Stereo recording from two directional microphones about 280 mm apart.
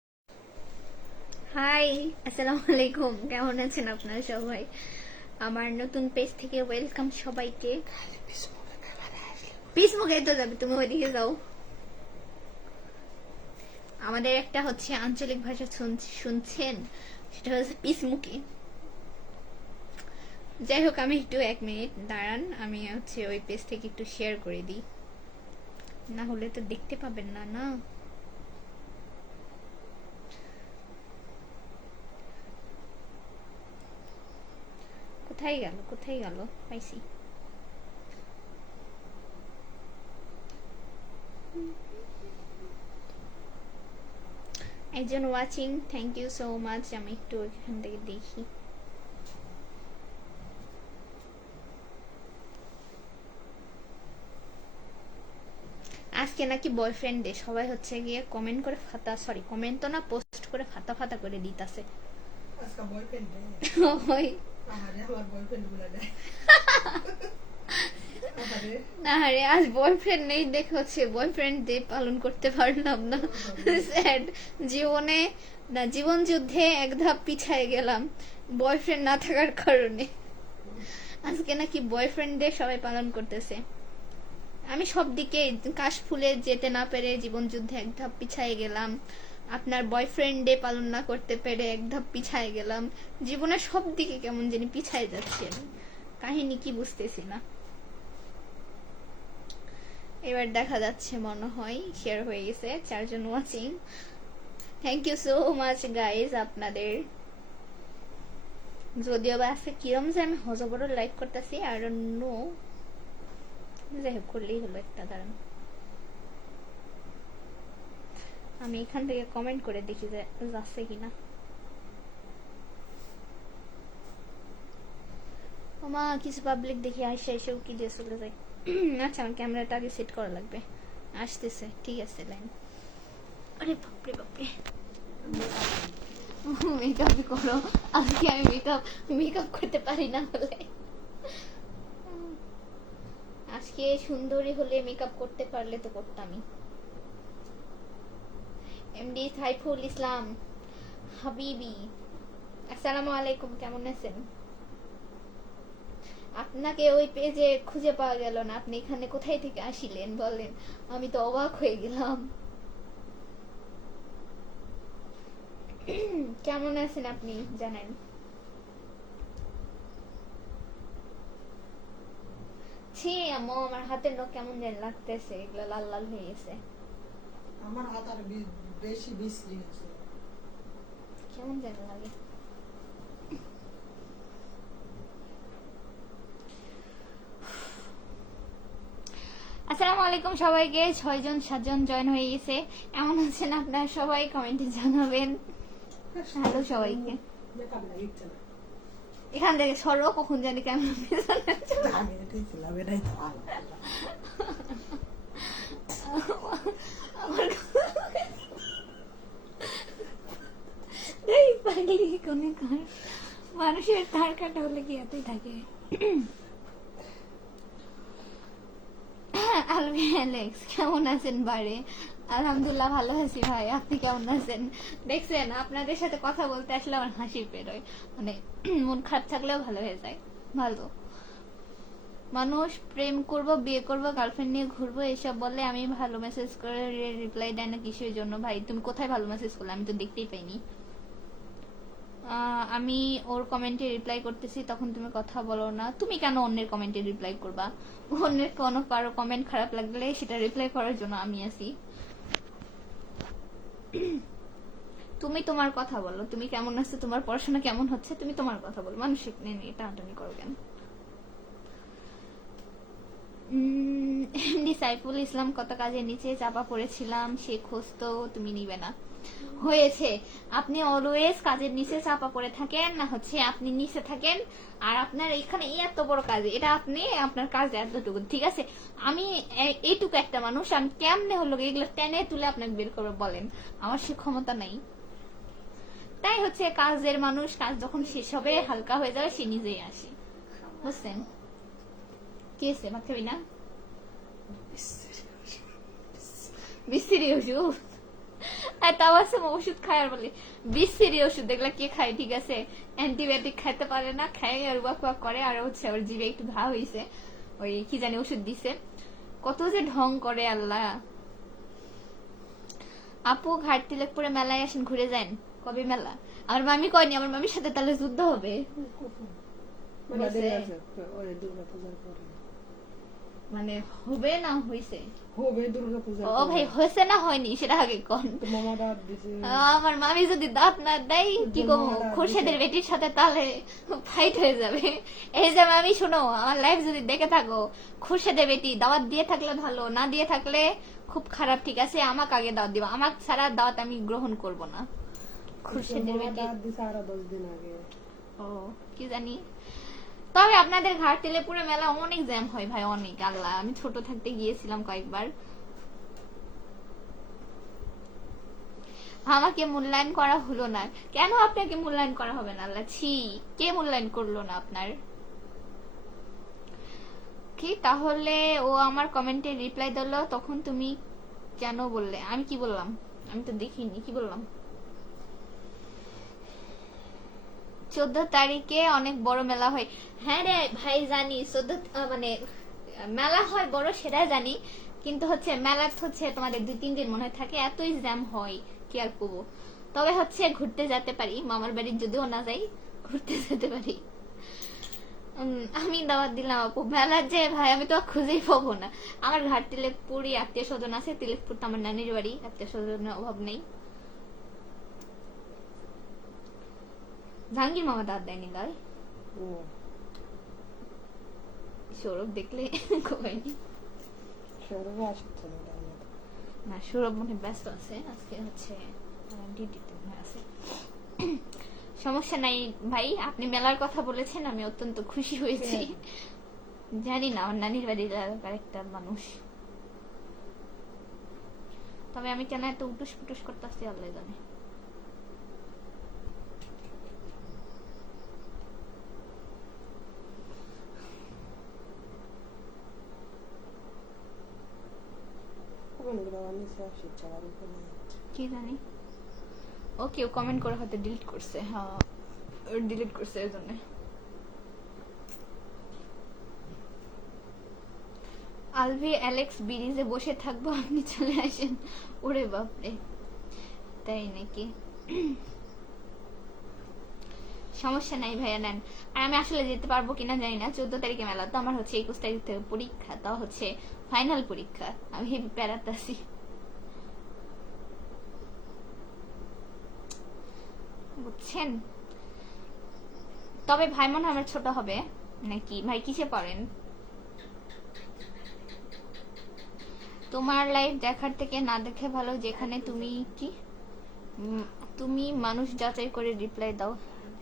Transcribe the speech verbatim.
High, আসসালামু আলাইকুম। কেমন আছেন আপনারা সবাই? আমার নতুন পেজ থেকে ওয়েলকাম সবাইকে। পিস মুখে তো যাবে, তুমি ওইদিকে যাও। আমাদের একটা হচ্ছে আঞ্চলিক ভাষা শুনছেন, সেটা হচ্ছে পিসমুখী। যাই হোক, আমি একটু এক মিনিট দাঁড়ান, আমি হচ্ছে ওই পেজ থেকে একটু শেয়ার করে দিই, না হলে তো দেখতে পাবেন না না। কোথায় গেল কোথায় গেল পাইছি। একজন watching, thank you so much. আমি একটু এখান থেকে দেখি। আজকে নাকি বয়ফ্রেন্ড ডে, সবাই হচ্ছে গিয়ে কমেন্ট করে ফাতা, সরি কমেন্ট তো না, পোস্ট করে ফাতা ফাতা করে দিতাছে। আজকে বয়ফ্রেন্ড ডে। ওই না রে, আজ বয়ফ্রেন্ড নেই দেখে হচ্ছে বয়ফ্রেন্ড ডে পালন করতে পারলাম না। স্যাড। জীবনে না, জীবন যুদ্ধে এক ধাপ পিছায় গেলাম বয়ফ্রেন্ড না থাকার কারণে। আজকে নাকি বয়ফ্রেন্ড ডে সবাই পালন করতেছে। আমি সব দিকে কাশ ফুলে যেতে না পেরে জীবন যুদ্ধে এক ধাপ পিছায় গেলাম। আপনার বয়ফ্রেন্ড ডে পালন না করতে পেরে এক ধাপ পিছায় গেলাম। জীবনের সব দিকে কেমন জানি পিছায় যাচ্ছে, আমি কাহিনী কি বুঝতেছি না। এবার দেখা যাচ্ছে মনে হয় শেয়ার হয়ে গেছে। চারজন watching, thank you so much guys আপনাদের। যদিও বা আজকে কিরম যে আমি হজবড় লাইক করতেছি, আর নো, যাই হোক করলেই হলো একটা। দাঁড়ান, আমি এখান থেকে কমেন্ট করে দেখি যে যাচ্ছে কিনা। ওমা, কিছু পাবলিক দেখি আইসা এসেও কি দিয়ে চলে যায়। আচ্ছা, আমার ক্যামেরাটা আগে সেট করা লাগবে। আসতেছে, ঠিক আছে লাইন। আরে বাপরে বাপরে, মেকআপই করো। আজকে আমি মেকআপ মেকআপ করতে পারি না বলে, আজকে সুন্দরী হলে মেকআপ করতে পারলে তো করতামই। এমডি সাইফুল ইসলাম হাবিবি, আসসালামু আলাইকুম, কেমন আছেন? আপনাকে ওই পেজে খুঁজে পাওয়া গেল না, আপনি এখানে কোথায় থেকে আসিলেন বলেন? আমি তো অবাক হয়ে গেলাম। কেমন আছেন আপনি জানেন? ছি আম্মু, আমার হাতের নখ কেমন যেন লাগতেছে, এগুলো লাল লাল হয়ে গেছে। আমার হাত আর বেশি বিশ্রী হচ্ছে, কেমন যেন লাগে। আসসালামু আলাইকুম সবাইকে। ছয়জন সাতজন জয়েন হয়ে গেছে। এমন আছেন আপনারা সবাই? কমেন্টে জানাবেন। হ্যালো সবাইকে। এখান থেকে সরো, কখন জানি কেমন মানুষের ধার কাটা হলে কি এতই থাকে? অ্যালেক্স, কেমন আছেন? বারে আলহামদুলিল্লাহ ভালো আছি ভাই, আপনি কেমন আছেন? দেখছেন, আপনাদের সাথে কথা বলতে আসলে আমার হাসি বেরোয়, মানে মন খারাপ থাকলেও ভালো হয়ে যায়। ভালো মানুষ প্রেম করব, বিয়ে করব, গার্লফ্রেন্ড নিয়ে ঘুরবো এসব বলে, আমি ভালো মেসেজ করে রিপ্লাই দেয় না কিসের জন্য? ভাই তুমি কোথায় ভালো মেসেজ করলে? আমি তো দেখতেই পাইনি। আমি ওর কমেন্টে রিপ্লাই করতেছি, তখন তুমি কথা বলো না। তুমি কেন অন্যের কমেন্টে রিপ্লাই করবা? অন্যের কোনো কারো কমেন্ট খারাপ লাগলে সেটা রিপ্লাই করার জন্য আমি আছি। তুমি তোমার কথা বলো, তুমি কেমন আছো, তোমার পড়াশোনা কেমন হচ্ছে, তুমি তোমার কথা বলো। মানুষ টানাটানি করো কেন? এমডি সাইফুল ইসলাম কত কাজে নিচে চাপা পড়েছিলাম, সে খোঁজ তো তুমি নিবে না। হয়েছে, আপনি অলওয়েজ কাজের নিচে চাপা পড়ে থাকেন, না হচ্ছে আপনি নিচে থাকেন, আর আপনার এখানে এত বড় কাজ, এটা আপনি আপনার কাজ এতটুকু, ঠিক আছে। আমি এইটুকু একটা মানুষ, আমি কেমনে হলো এগুলো টেনে তুলে আপনাকে বের করবো বলেন, আমার সে ক্ষমতা নাই। তাই হচ্ছে কাজের মানুষ, কাজ যখন শেষ হবে হালকা হয়ে যাবে সে নিজেই আসে, বুঝছেন? কি আছে ভাত খাবি না? বিশ্রী ওষুধ, তাও আছে ওষুধ খায় আর বলে বিশ্রী ওষুধ, দেখলা কে খায়? ঠিক আছে, অ্যান্টিবায়োটিক খাইতে পারে না, খায় আর ওয়াক ওয়াক করে, আর হচ্ছে ওর জিভে একটু ঘা হয়েছে, ওই কি জানি ওষুধ দিছে, কত যে ঢং করে আল্লাহ। আপু ঘাট তিলকপুরে মেলায় আসেন, ঘুরে যান। কবে মেলা? আমার মামি কয়নি, আমার মামির সাথে তাহলে যুদ্ধ হবে। মানে হবে না হইছে? হবে দুর্গাপূজা। ও ভাই হয়েছে না হয়নি সেটা আগে কোন। আমার মামি যদি দাঁত না দেয় কি করবো, খুরশেদের বেটির সাথে তাহলে ফাইট হয়ে যাবে। এই যে মামি শোনো, আমার লাইফ যদি দেখে থাকো, খুরশেদের বেটি দাওয়াত দিয়ে থাকলে ভালো, না দিয়ে থাকলে খুব খারাপ, ঠিক আছে? আমাকে আগে দাওয়াত দিবা, আমার সারা দাওয়াত আমি গ্রহণ করব না। খুরশেদের বেটি ও কি জানি। তবে আপনাদের ঘাট তিলকপুরে মেলা অনেক জ্যাম হয় ভাই, অনেক। আল্লাহ, আমি ছোট থাকতে গিয়েছিলাম কয়েকবার। আমাকে মূল্যায়ন করা হলো না কেন? আপনাকে মূল্যায়ন করা হবে না? আল্লাহ ছি, কে মূল্যায়ন করলো না আপনার? কি তাহলে ও আমার কমেন্টে রিপ্লাই দিল, তখন তুমি কেন বললে? আমি কি বললাম? আমি তো দেখিনি, কি বললাম? চোদ্দ তারিখে অনেক বড় মেলা হয়। হ্যাঁ রে ভাই জানি, চোদ্দ মানে মেলা হয় বড়, সেটা জানি, কিন্তু হচ্ছে মেলা হচ্ছে তোমাদের দুই তিন দিন মনে হয় থাকে, এতই জ্যাম হয় কি আর করবো। তবে হচ্ছে ঘুরতে যেতে পারি, মামার বাড়ি যদিও না যাই, ঘুরতে যেতে পারি। আমি দাওয়াত দিলাম আপু, মেলার যে ভাই আমি তো খুঁজেই পাবো না। আমার ঘাট তিলকপুরই আত্মীয় স্বজন আছে, তিলকপুর তো আমার নানির বাড়ি, আত্মীয় স্বজনের অভাব নেই। জাহাঙ্গীর মামা দাঁত দেয়নি লয়, সৌরভ দেখলে না, সৌরভ মনে ব্যস্ত আছে আজকে, হচ্ছে আছে। সমস্যা নাই ভাই, আপনি মেলার কথা বলেছেন, আমি অত্যন্ত খুশি হয়েছি। জানি না আমার নানির বাড়ির একটা মানুষ, তবে আমি কেন এত উটুস পুটুস করতেছি আল্লাহ জানে। কি জানি, ও কেউ কমেন্ট করে হয়তো ডিলিট করছে। হ্যাঁ ডিলিট করছে এর জন্য। আলভি অ্যালেক্স ব্রিজে বসে থাকবো, আপনি চলে আসেন। ওরে বাপরে, তাই নাকি? সমস্যা নাই ভাইয়া, নেন। আর আমি আসলে যেতে পারবো কিনা জানি না। চোদ্দ তারিখে মেলা, তো আমার হচ্ছে একুশ তারিখ থেকে পরীক্ষা, তাও হচ্ছে ফাইনাল পরীক্ষা, আমি হেভি প্যারাতে আছি। বুঝছেন? তবে ভাই মনে হয় আমার ছোট হবে নাকি? ভাই কিসে পড়েন? তোমার লাইফ দেখার থেকে না দেখে ভালো, যেখানে তুমি কি তুমি মানুষ যাচাই করে রিপ্লাই দাও।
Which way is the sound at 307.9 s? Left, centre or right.
Centre.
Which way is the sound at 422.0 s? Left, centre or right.
Centre.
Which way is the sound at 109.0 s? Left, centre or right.
Centre.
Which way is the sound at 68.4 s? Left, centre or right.
Centre.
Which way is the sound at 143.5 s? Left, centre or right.
Centre.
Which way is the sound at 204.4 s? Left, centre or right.
Centre.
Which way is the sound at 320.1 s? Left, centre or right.
Centre.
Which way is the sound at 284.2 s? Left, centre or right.
Centre.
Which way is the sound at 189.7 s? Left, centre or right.
Centre.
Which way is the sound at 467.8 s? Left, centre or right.
Centre.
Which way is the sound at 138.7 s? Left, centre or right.
Centre.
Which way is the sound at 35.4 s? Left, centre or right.
Centre.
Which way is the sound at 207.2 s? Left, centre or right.
Centre.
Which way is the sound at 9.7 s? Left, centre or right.
Centre.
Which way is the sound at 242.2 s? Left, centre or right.
Centre.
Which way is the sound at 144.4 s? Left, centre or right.
Centre.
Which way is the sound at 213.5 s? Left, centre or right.
Centre.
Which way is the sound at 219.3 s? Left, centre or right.
Centre.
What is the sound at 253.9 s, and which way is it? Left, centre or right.
A woman's voice, centre.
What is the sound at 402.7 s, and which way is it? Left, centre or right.
A woman's voice, centre.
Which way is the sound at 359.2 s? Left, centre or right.
Centre.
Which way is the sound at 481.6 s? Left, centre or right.
Centre.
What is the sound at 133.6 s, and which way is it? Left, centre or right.
A woman's voice, centre.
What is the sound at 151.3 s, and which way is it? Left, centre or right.
A woman's voice, centre.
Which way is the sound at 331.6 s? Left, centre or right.
Centre.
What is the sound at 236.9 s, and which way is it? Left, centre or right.
A woman's voice, centre.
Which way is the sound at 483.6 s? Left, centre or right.
Centre.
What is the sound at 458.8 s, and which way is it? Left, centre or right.
A woman's voice, centre.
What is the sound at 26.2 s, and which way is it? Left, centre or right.
A woman's voice, centre.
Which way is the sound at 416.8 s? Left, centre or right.
Centre.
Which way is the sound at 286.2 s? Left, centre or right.
Centre.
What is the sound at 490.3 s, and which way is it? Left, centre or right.
A woman's voice, centre.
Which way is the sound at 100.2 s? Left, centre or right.
Centre.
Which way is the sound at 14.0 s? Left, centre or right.
Centre.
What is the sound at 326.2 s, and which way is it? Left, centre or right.
A woman's voice, centre.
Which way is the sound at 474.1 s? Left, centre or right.
Centre.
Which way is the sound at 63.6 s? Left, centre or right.
Centre.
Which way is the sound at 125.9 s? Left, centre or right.
Centre.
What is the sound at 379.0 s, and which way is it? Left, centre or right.
A woman's voice, centre.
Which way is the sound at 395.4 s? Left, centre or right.
Centre.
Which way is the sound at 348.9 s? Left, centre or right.
Centre.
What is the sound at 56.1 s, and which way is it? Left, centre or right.
A woman's voice, centre.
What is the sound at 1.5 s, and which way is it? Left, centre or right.
A woman's voice, centre.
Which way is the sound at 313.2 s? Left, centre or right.
Centre.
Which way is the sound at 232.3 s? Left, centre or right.
Centre.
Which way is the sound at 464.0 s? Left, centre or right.
Centre.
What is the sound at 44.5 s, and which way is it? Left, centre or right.
A woman's voice, centre.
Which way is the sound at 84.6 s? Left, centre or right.
Centre.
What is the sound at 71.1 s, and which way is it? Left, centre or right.
A woman's voice, centre.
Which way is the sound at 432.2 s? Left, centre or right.
Centre.